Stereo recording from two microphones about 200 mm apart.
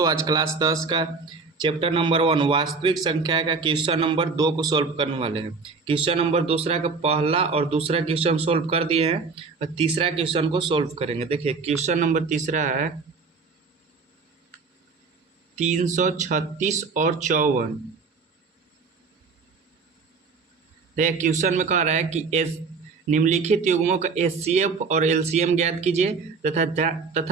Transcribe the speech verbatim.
तो आज क्लास दस का चैप्टर नंबर वन वास्तविक संख्या का क्वेश्चन नंबर दो को सॉल्व करने वाले हैं। क्वेश्चन नंबर दूसरा का पहला और दूसरा क्वेश्चन सॉल्व कर दिए हैं और तीसरा क्वेश्चन को सॉल्व करेंगे। देखिए क्वेश्चन नंबर तीसरा है तीन सौ छत्तीस और चौवन। देखिए क्वेश्चन में कह रहा है कि एस निम्नलिखित युग्मों का एचसीएफ और एलसीएम ज्ञात कीजिए तथा तथा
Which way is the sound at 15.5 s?
35° right (ahead or behind).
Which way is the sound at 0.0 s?
20° right (ahead or behind).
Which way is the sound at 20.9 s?
35° right (ahead or behind).